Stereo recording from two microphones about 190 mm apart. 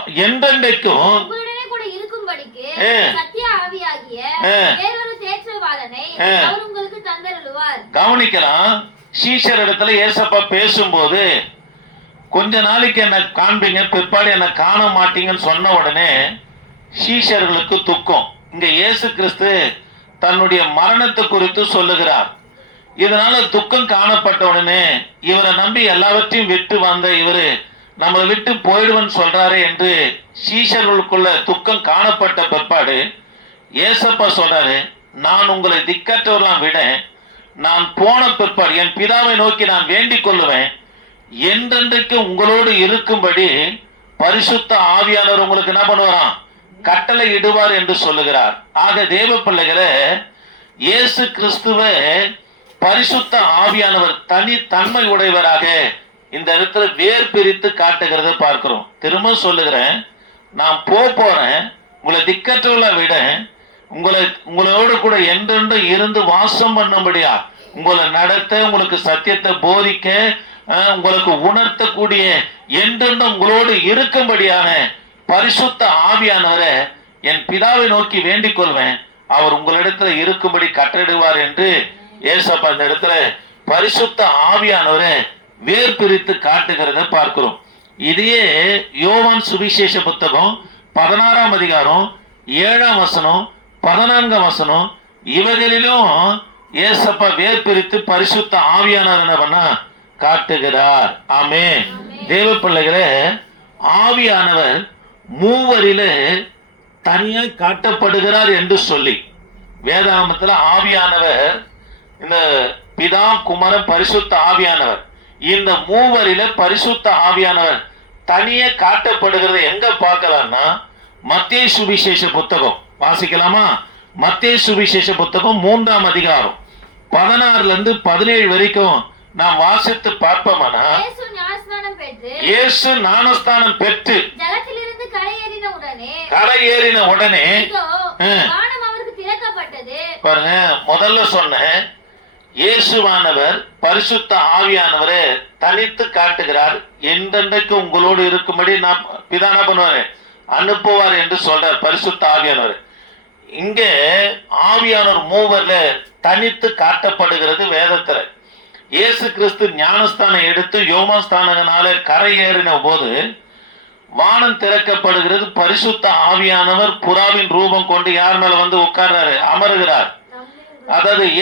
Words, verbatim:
என்றென்றைக்கும் உங்களுடனே கூட இருக்கும்படிக்கு சத்திய ஆவியாகிய வேறொரு தேற்றவாளனை அவர் உங்களுக்கு தந்தருளுவார். கவனிக்கலாம், சீஷர் இடத்துல ஏசப்பா பேசும்போது கொஞ்ச நாளைக்கு என்ன காண்பீங்க, பிற்பாடு என்ன காண மாட்டீங்கன்னு சொன்ன உடனே சீஷர்களுக்கு துக்கம். இங்க இயேசு கிறிஸ்து தன்னுடைய மரணத்தை குறித்து சொல்லுகிறார். இதனால துக்கம் காணப்பட்ட உடனே இவரை நம்பி எல்லாவற்றையும் விட்டு வந்த இவரு நம்மளை விட்டு போயிடுவன்னு சொல்றாரு என்று சீஷர்களுக்குள்ள துக்கம் காணப்பட்ட பிற்பாடு ஏசப்பா சொல்றாரு, நான் உங்களை திக்கற்றவர்களாம் விட நான் போன பிற்பாடு என் பிதாவை நோக்கி நான் வேண்டிக் கொள்ளுவேன், என்றென்றைக்கு உங்களோடு இருக்கும்படி பரிசுத்த ஆவியானவர் உங்களுக்கு என்ன பண்ணுவாராம், கட்டளை இடுவார் என்று சொல்லுகிறார். ஆக தேவ பிள்ளைகளே, இயேசு கிறிஸ்துவே பரிசுத்த ஆவியானவர் தனி தன்மை உடையவராக இந்த இடத்துல வேர் பிரித்து காட்டுகிறத பார்க்கிறோம். திரும்ப சொல்லுகிறேன், நான் போறேன், உங்களை திக்கற்றவர்களை விட உங்களை உங்களோடு கூட என்றென்று இருந்து வாசம் பண்ணும்படியா உங்களை நடத்த, உங்களுக்கு சத்தியத்தை போதிக்க, உங்களுக்கு உணர்த்தக்கூடிய என்றென்று உங்களோடு இருக்கும்படியான பரிசுத்த ஆவியானவரை என் பிதாவை நோக்கி வேண்டிக் கொள்வேன், அவர் உங்களிடத்துல இருக்கும்படி கட்டளிடுவார் என்று ஏசப்பா இந்த இடத்துல பரிசுத்த ஆவியானவரை வேர் பிரித்து காட்டுகிறத பார்க்கிறோம். இதையே யோவான் சுவிசேஷ புத்தகம் பதினாறாம் அதிகாரம் ஏழாம் வசனம் பதினான்காம் வசனம் இவர்களிலும் ஏசப்பா வேர் பிரித்து பரிசுத்த ஆவியானவர் என்ன பண்ணா காட்டுகிறார். ஆமென். தேவ பிள்ளைகளே, ஆவியானவர் மூவரிலே தனியாக காட்டப்படுகிறார் என்று சொல்லி வேதாகமத்தில் ஆவியானவர் இந்த பிதா குமாரன் பரிசுத்த ஆவியானவர் இந்த மூவரில பரிசுத்த ஆவியானவர் தனியே காட்டப்படுகிறது எங்க பார்க்கலாம்னா மத்தேயு சுவிசேஷ புத்தகம் வாசிக்கலாமா? மத்தேயு சுவிசேஷ புத்தகம் மூன்றாம் அதிகாரம் பதினாறுல இருந்து பதினேழு வரைக்கும் நாம் வாசித்து பார்ப்போம்னா, இயேசு ஞானஸ்தானம் பெற்று ஜலத்திலிருந்து கரையேறின உடனே கரையேறின உடனே வானம் அவருக்கு திறக்கப்பட்டது. பாருங்க, முதல்ல சொன்னேன் இயேசுவானவர் பரிசுத்த ஆவியானவரை தனித்து காட்டுகிறார். என்றென்றைக்கு உங்களோடு இருக்கும்படி நான் பிதான பண்ணுவாரு அனுப்புவார் என்று சொல்றார் பரிசுத்த ஆவியானவர். இங்கே ஆவியானவர் மூவர்ல தனித்து காட்டப்படுகிறது வேதத்துல. இயேசு கிறிஸ்து ஞானஸ்தானம் எடுத்து யோமாஸ்தானங்களால கரையேறின போது வானம் திறக்கப்படுகிறது. பரிசுத்த ஆவியானவர் புறாவின் ரூபம் கொண்டு யார் மேல வந்து உட்கார்றாரு, அமருகிறார். அதாவது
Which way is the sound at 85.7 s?
45° left (ahead or behind).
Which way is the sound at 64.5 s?
45° left (ahead or behind).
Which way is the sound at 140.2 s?
45° left (ahead or behind).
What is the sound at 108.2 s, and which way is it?
Speech, 45° left (ahead or behind).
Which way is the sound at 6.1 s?
45° left (ahead or behind).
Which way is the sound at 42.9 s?
45° left (ahead or behind).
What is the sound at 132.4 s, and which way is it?
A man's voice, 45° left (ahead or behind).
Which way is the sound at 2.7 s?
45° left (ahead or behind).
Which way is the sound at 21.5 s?
45° left (ahead or behind).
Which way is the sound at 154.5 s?
45° left (ahead or behind).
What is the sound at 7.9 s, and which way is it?
Speech, 45° left (ahead or behind).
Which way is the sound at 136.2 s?
45° left (ahead or behind).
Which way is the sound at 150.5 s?
45° left (ahead or behind).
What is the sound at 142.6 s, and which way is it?
A man's voice, 45° left (ahead or behind).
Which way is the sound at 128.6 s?
45° left (ahead or behind).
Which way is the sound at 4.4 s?
45° left (ahead or behind).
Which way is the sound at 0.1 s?
45° left (ahead or behind).